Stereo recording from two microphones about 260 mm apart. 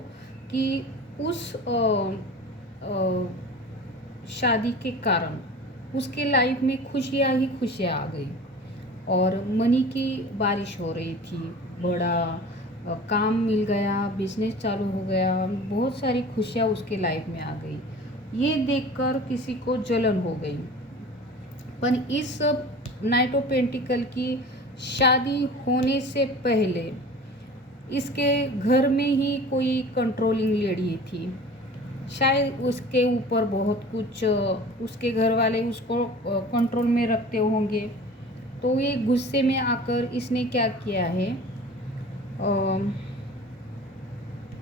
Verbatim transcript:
कि उस आ, आ, शादी के कारण उसके लाइफ में खुशियाँ ही खुशियाँ आ गई और मनी की बारिश हो रही थी। बड़ा काम मिल गया, बिजनेस चालू हो गया, बहुत सारी खुशियाँ उसके लाइफ में आ गई। ये देखकर किसी को जलन हो गई। पर इस नाइट ऑफ पेंटिकल की शादी होने से पहले इसके घर में ही कोई कंट्रोलिंग लेडी थी। शायद उसके ऊपर बहुत कुछ उसके घर वाले उसको कंट्रोल में रखते होंगे। तो ये गुस्से में आकर इसने क्या किया है,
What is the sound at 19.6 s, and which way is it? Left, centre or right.
A woman's voice, left.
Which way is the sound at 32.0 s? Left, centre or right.
Left.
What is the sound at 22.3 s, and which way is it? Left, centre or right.
Speech, left.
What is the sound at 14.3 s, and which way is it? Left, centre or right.
A woman's voice, left.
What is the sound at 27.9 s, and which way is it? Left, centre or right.
Speech, left.